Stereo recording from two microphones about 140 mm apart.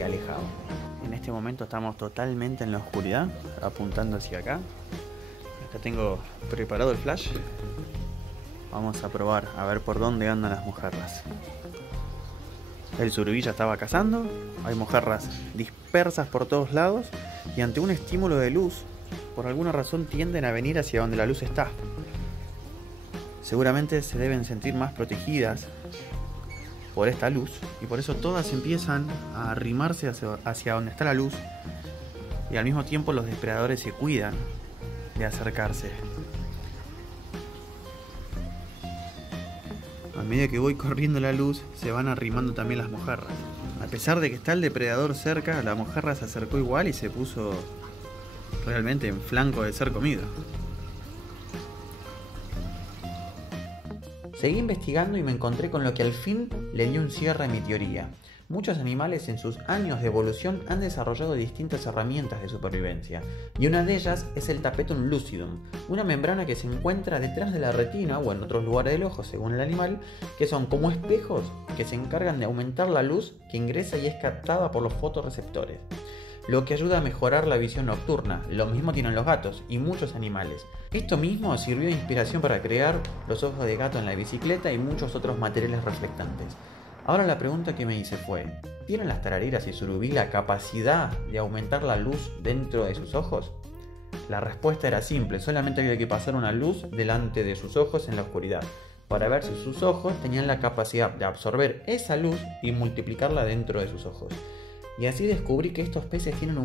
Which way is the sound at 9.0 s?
25° right (ahead or behind).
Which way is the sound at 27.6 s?
Centre (ahead or behind).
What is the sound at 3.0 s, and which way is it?
Speech, 30° right (ahead or behind).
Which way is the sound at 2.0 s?
15° right (ahead or behind).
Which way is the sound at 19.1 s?
5° right (ahead or behind).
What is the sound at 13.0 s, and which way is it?
Speech, 10° right (ahead or behind).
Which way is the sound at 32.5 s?
5° right (ahead or behind).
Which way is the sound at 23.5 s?
20° right (ahead or behind).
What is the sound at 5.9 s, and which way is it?
Speech, centre (ahead or behind).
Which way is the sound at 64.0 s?
25° left (ahead or behind).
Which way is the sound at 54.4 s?
30° left (ahead or behind).